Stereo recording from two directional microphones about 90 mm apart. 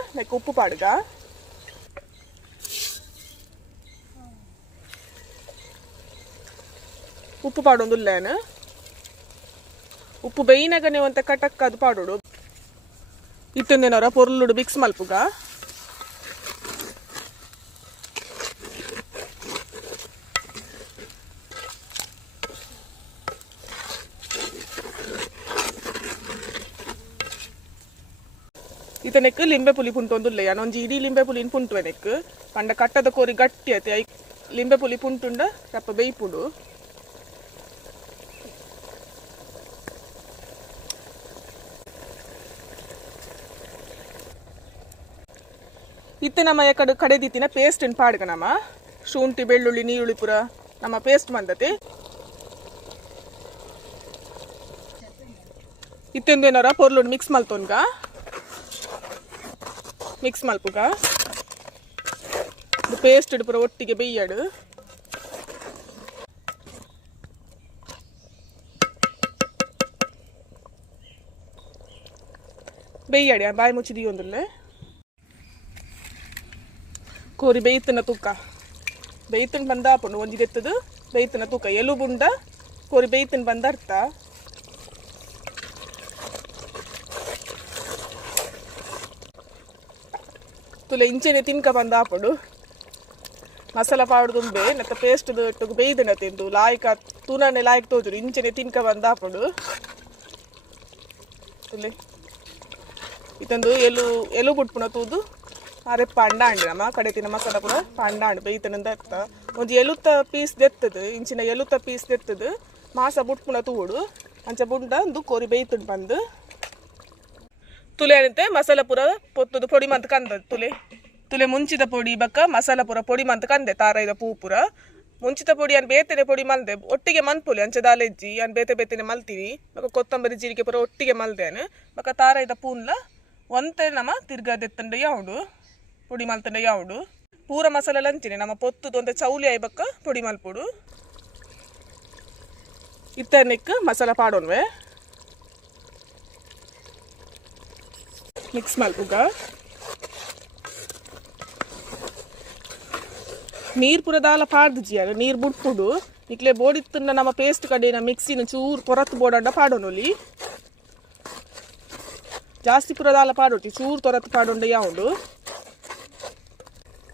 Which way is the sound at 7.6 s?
45° right (ahead or behind).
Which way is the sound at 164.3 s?
70° right (ahead or behind).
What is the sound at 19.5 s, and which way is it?
Stir, 20° left (ahead or behind).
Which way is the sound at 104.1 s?
50° right (ahead or behind).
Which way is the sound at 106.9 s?
50° right (ahead or behind).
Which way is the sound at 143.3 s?
50° right (ahead or behind).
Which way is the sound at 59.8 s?
40° left (ahead or behind).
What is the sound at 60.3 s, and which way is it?
Speech, 60° right (ahead or behind).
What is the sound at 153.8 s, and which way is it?
Speech, 70° right (ahead or behind).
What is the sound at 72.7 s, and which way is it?
Speech, 60° right (ahead or behind).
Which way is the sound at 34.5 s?
65° right (ahead or behind).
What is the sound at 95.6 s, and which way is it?
Speech, 40° right (ahead or behind).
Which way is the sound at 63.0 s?
60° right (ahead or behind).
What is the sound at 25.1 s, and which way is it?
Rub, 30° left (ahead or behind).